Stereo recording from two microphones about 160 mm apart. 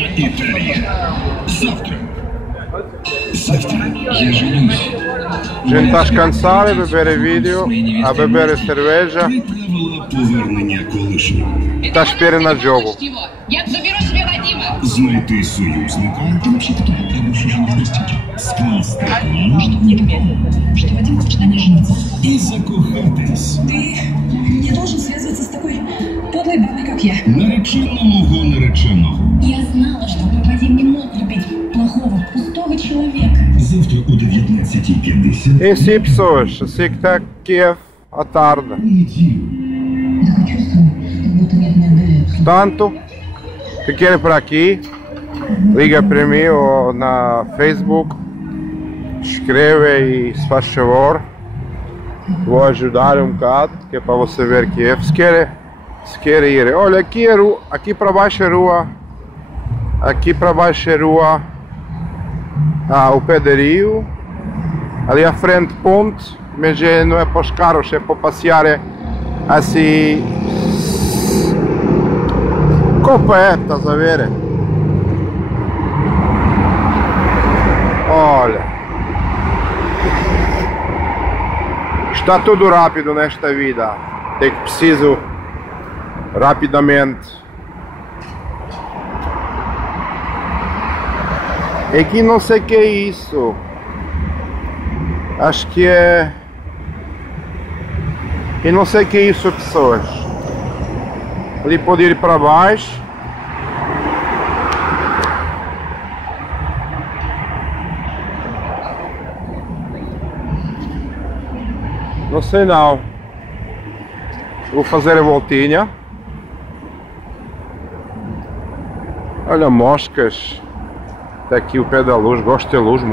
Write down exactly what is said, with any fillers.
Италия. Завтра. Завтра я женюсь. Gente a scansare, bere video, a bere cerveja. Та шпери на джобу. Я заберу себе Вадима. Знайти союзника. Ты вообще кто? Я бывший жених Настеньки. Скласти план. Что мне говорят? Что Вадим хочет на ней жениться. И закохатись. Ты не должен связываться с такой подлой бабой, как я. Нареченного нареченного. Я знала, что мой Вадим не мог любить плохого, пустого человека. Завтра о девятнадцати пятьдесят. Em si pessoas, assim que está Kiev à tarde. Portanto, fiquem por aqui, liga para mim ou na Facebook, escreve e se faz favor, vou ajudar um bocado, que é para você ver Kiev, se quer, se quer ir. Olha, aqui, é rua, aqui para baixo é rua, aqui para baixo é rua, ah, o pé de rio, ali à frente ponte, mas é, não é para os carros, é para passear, é assim, com o pé, estás a ver? Olha, está tudo rápido nesta vida, tem que preciso rapidamente. Aqui não sei o que é isso, acho que é, eu não sei o que é isso, pessoas. Ali pode ir para baixo. Não sei não. Vou fazer a voltinha. Olha, moscas. Está aqui o pé da luz. Gosto de luz.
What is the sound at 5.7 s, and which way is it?
Speech, 5° left (ahead or behind).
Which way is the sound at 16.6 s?
35° right (ahead or behind).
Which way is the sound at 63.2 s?
10° left (ahead or behind).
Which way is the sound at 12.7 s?
20° right (ahead or behind).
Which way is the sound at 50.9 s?
Centre (ahead or behind).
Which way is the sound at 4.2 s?
70° right (ahead or behind).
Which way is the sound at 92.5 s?
5° left (ahead or behind).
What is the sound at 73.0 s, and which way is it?
Speech, 5° right (ahead or behind).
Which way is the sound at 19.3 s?
40° right (ahead or behind).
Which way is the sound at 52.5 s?
20° right (ahead or behind).